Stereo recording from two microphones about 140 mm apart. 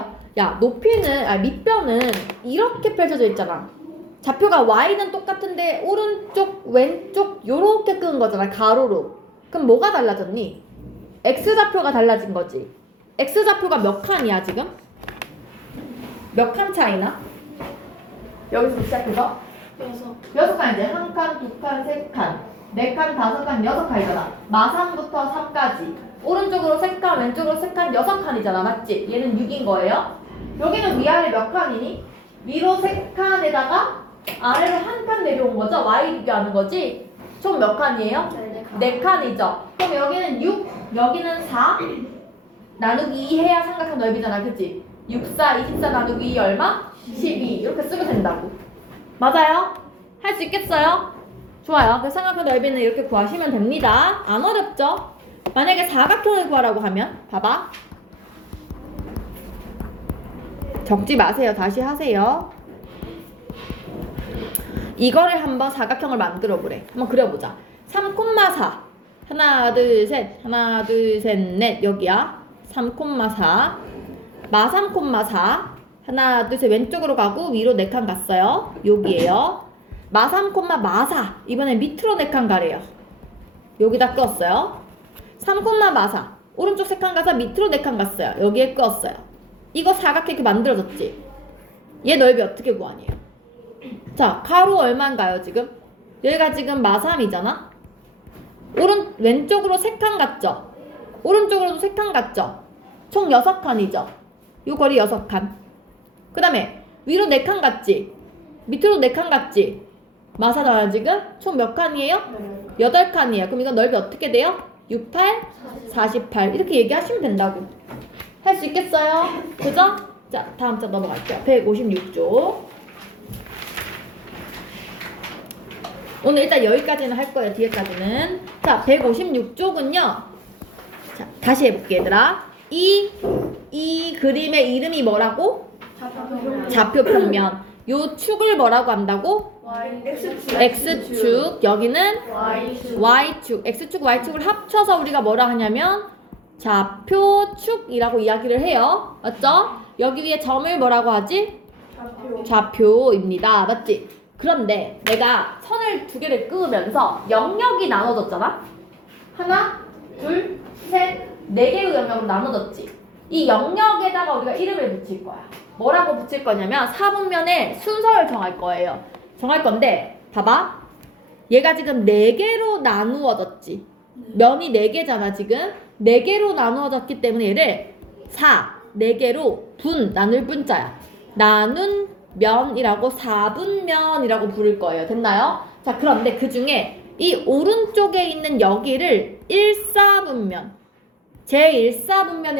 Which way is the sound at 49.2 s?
15° left (ahead or behind).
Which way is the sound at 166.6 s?
5° left (ahead or behind).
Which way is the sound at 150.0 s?
40° right (ahead or behind).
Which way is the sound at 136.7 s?
50° right (ahead or behind).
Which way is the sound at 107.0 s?
45° right (ahead or behind).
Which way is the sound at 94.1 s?
50° right (ahead or behind).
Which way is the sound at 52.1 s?
40° right (ahead or behind).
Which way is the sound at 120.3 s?
50° right (ahead or behind).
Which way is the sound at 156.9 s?
5° left (ahead or behind).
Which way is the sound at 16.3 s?
50° right (ahead or behind).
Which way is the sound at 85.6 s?
45° right (ahead or behind).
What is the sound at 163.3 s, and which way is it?
A woman's voice, 30° left (ahead or behind).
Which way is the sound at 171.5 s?
45° right (ahead or behind).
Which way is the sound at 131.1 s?
60° right (ahead or behind).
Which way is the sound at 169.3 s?
50° right (ahead or behind).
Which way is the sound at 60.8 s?
50° right (ahead or behind).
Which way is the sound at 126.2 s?
50° right (ahead or behind).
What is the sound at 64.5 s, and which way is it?
A woman's voice, 50° right (ahead or behind).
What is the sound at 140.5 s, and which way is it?
A woman's voice, 45° right (ahead or behind).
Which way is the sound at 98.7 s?
50° right (ahead or behind).